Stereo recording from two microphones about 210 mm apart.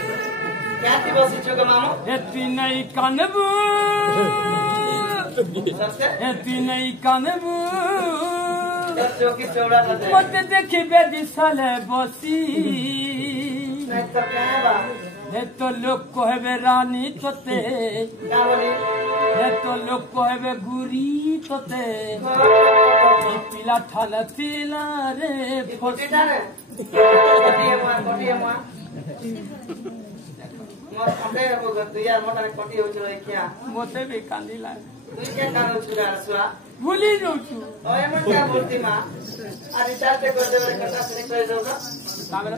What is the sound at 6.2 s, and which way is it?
Speech, 10° left (ahead or behind).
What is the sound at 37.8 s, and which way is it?
Speech, 40° right (ahead or behind).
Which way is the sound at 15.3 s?
10° left (ahead or behind).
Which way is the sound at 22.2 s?
35° right (ahead or behind).